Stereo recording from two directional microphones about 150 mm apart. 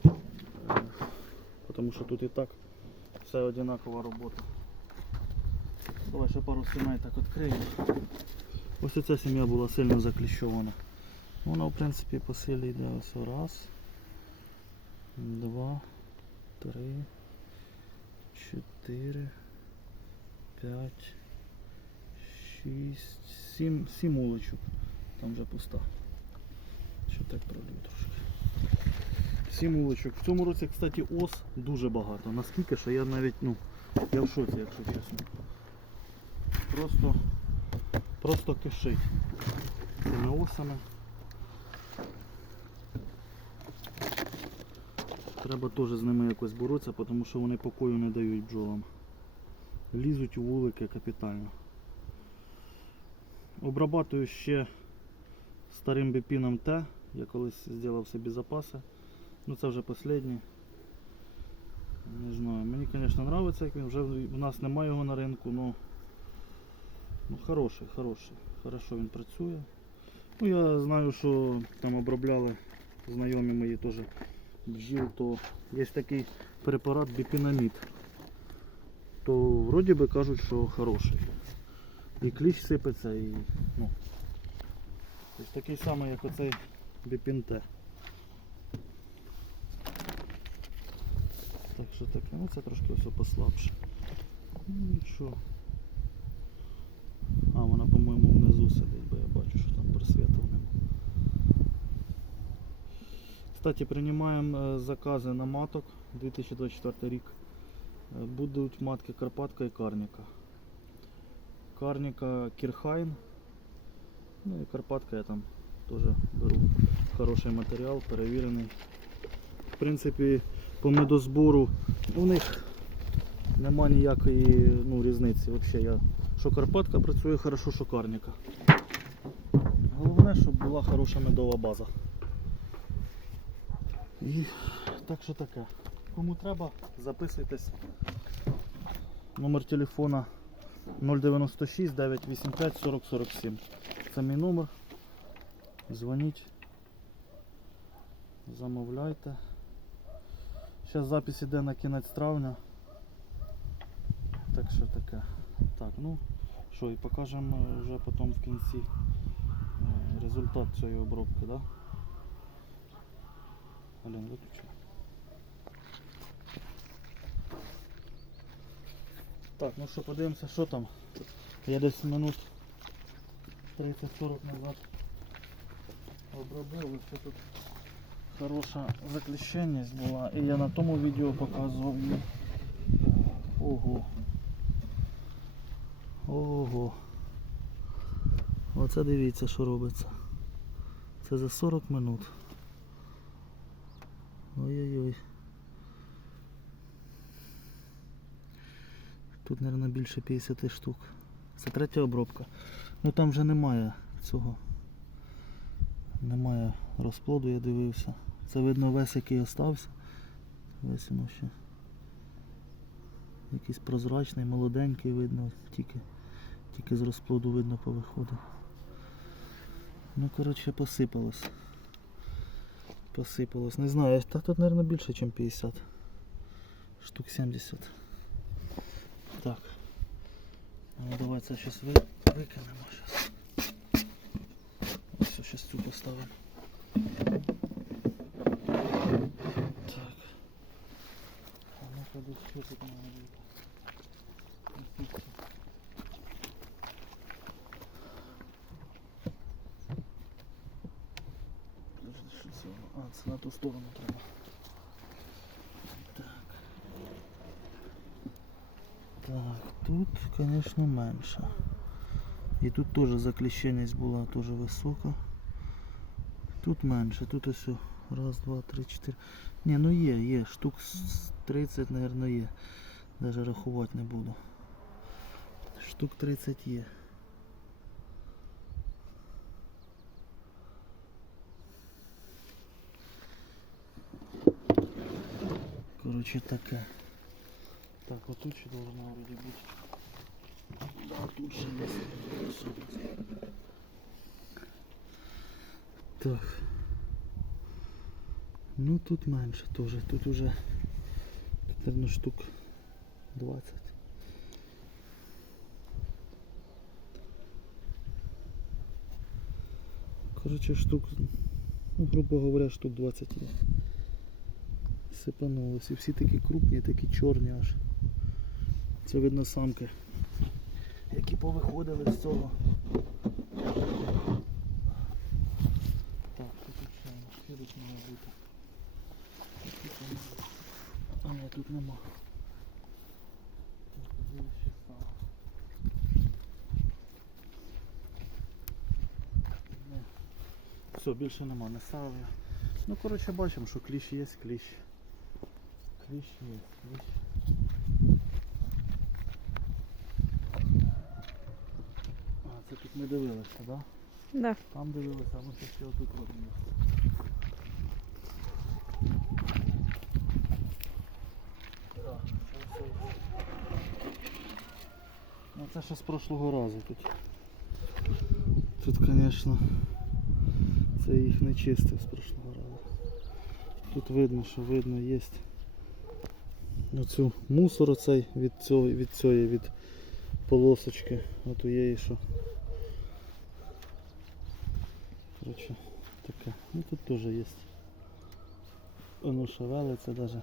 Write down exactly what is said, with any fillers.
Тому що тут і так все одинакова робота. Давай ще пару сімей так відкриємо. Ось оця сім'я була сильно закліщована. Вона в принципі по силі йде ось раз, два, три, чотири, п'ять, шість, сім, сім улочок. Там вже пуста. Ще так пролью трошки. Сім улочок. В цьому році, кстати, ос дуже багато. Наскільки, що я навіть, ну, я в шоці, якщо чесно. Просто, просто кишить цими осами. Треба теж з ними якось боротися, тому що вони покою не дають бджолам. Лізуть у вулики капітально. Обрабатую ще старим біпіном Т. Я колись зробив собі запаси. Ну це вже останній. Не знаю, мені, звісно, подобається, як він. Вже в нас немає його на ринку, але ну, хороший, хороший. Хорошо він працює. Ну я знаю, що там обробляли знайомі мої теж бджіл, то є такий препарат біпінамід. То вроді би кажуть, що хороший. І кліщ сипеться, і ну. Тобто такий самий, як оцей біпін Т. Так що таке, ну це трошки все послабше. Ну нічого. А, вона, по-моєму, внизу сидить, бо я бачу, що там просвіту нема. Кстати, приймаємо закази на маток дві тисячі двадцять четвертий рік. Будуть матки Карпатка і Карніка. Карніка Кірхайн. Ну і Карпатка я там теж беру хороший матеріал, перевірений. В принципі, по медозбору у них нема ніякої ну, різниці. Взагалі, я, що Карпатка працює хорошо, що Карніка. Головне, щоб була хороша медова база. І так що таке. Кому треба, записуйтесь. Номер телефона нуль дев'яносто шість дев'ятсот вісімдесят п'ять сорок сорок сім. Це мій номер. Дзвоніть. Замовляйте. Зараз запис іде на кінець травня. Так що таке. Так, ну що, і покажемо вже потім в кінці результат цієї обробки, да? Алін, виключи. Так, ну що, подивимося, що там. Я десь минут тридцять-сорок назад обробив, ось тут хороша закліщеність була. І я на тому відео показував її. Ого. Ого. Оце дивіться, що робиться. Це за сорок минут. Ой-ой-ой. Тут, мабуть, більше п'ятдесят штук. Це третя обробка. Ну там вже немає цього. Немає розплоду, я дивився. Це видно весь, який остався. Весь воно ще. Якийсь прозрачний, молоденький видно, тільки, тільки з розплоду видно повиходить. Ну, коротше, посипалось. Посипалось. Не знаю, та тут, мабуть, більше, ніж п'ятдесят. Штук сімдесят. Так. Ну, давай це щось викинемо зараз. Ось щось цю поставимо. Так. А ну-ка, тут що тут має бути? А, це на ту сторону треба. Так. Так, тут, звісно, менше. І тут теж закліщеність була теж висока. Тут менше, тут ось раз, два, три, чотири. Ні, ну є, є, штук тридцять, мабуть, є. Навіть рахувати не буду. Штук тридцять є. Короче, таке. Так, вот тут ще должно вроде бути. Да, тут ще є. Так. Ну тут менше теж. Тут уже, наверное, штук двадцять. Короче, штук, ну, грубо говоря, штук двадцять є. Сипанулось. І всі такі крупні, такі чорні аж. Це видно самки, які повиходили з цього. Так, тут ще слідуть має бути. А ні, тут нема. Все, більше нема, не ставив я. Ну, коротше, бачимо, що кліщ є, кліщ. Кліщ є, кліщ. А, це тут ми дивилися, так? Да? Да. Там дивилися, а ми ще отут робимо. Так, це все. Ну це ще з прошлого разу тут. Тут, звісно, це їх не чистив з прошлого разу. Тут видно, що видно є. Оцю мусор оцей від цього, від цієї, від полосочки, от у її що. Коротше, таке. Ну тут теж є. Воно шевелиться навіть.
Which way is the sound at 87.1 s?
70° left (ahead or behind).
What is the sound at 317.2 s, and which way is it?
Speech, 90° left.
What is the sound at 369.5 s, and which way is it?
Speech, 55° left (ahead or behind).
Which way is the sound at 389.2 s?
45° left (ahead or behind).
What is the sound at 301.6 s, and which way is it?
Speech, 65° left (ahead or behind).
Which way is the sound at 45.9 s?
35° left (ahead or behind).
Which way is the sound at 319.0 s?
70° left (ahead or behind).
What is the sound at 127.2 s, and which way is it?
Speech, 20° left (ahead or behind).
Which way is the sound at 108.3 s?
40° left (ahead or behind).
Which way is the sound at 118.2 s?
50° left (ahead or behind).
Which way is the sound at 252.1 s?
20° left (ahead or behind).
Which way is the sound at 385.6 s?
55° left (ahead or behind).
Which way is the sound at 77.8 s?
20° right (ahead or behind).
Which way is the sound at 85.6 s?
50° left (ahead or behind).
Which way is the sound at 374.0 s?
55° left (ahead or behind).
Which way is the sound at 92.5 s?
65° left (ahead or behind).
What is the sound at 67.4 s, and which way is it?
Speech, 55° left (ahead or behind).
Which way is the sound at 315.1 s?
60° left (ahead or behind).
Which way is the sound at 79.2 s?
15° left (ahead or behind).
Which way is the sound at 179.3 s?
25° left (ahead or behind).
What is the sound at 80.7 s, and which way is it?
Speech, 30° left (ahead or behind).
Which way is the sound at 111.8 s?
40° left (ahead or behind).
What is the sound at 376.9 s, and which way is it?
Speech, 35° left (ahead or behind).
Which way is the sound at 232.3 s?
90° left.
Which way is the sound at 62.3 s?
55° left (ahead or behind).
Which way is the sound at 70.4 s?
55° left (ahead or behind).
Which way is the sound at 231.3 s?
75° left (ahead or behind).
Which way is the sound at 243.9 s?
75° right (ahead or behind).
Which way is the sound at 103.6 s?
45° left (ahead or behind).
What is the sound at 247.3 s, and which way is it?
Clip-clop, 90° right.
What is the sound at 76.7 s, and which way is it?
Speech, 40° left (ahead or behind).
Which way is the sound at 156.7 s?
45° left (ahead or behind).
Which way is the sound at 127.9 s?
40° left (ahead or behind).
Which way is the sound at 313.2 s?
35° left (ahead or behind).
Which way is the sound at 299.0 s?
90° left.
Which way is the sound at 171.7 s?
45° left (ahead or behind).